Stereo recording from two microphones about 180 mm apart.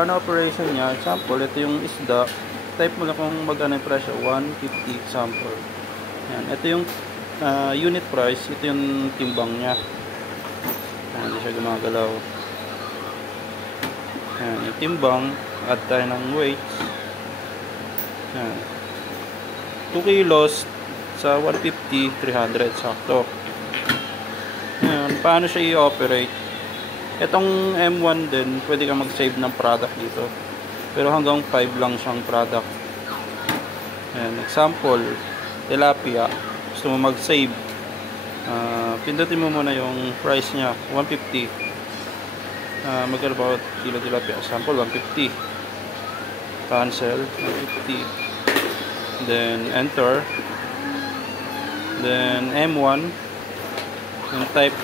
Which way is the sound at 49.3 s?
35° right (ahead or behind).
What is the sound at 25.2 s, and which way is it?
Speech, 35° right (ahead or behind).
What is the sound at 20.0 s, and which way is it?
Speech, 40° right (ahead or behind).